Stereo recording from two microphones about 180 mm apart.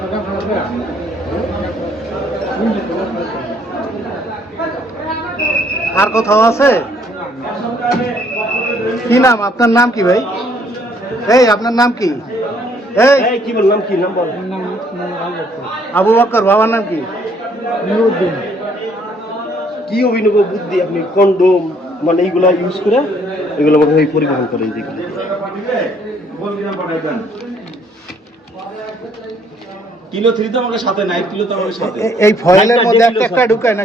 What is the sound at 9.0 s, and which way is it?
A man's voice, 15° left (ahead or behind).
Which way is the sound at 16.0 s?
10° left (ahead or behind).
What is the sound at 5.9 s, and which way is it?
A man's voice, 15° left (ahead or behind).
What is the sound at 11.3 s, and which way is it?
A man's voice, 20° left (ahead or behind).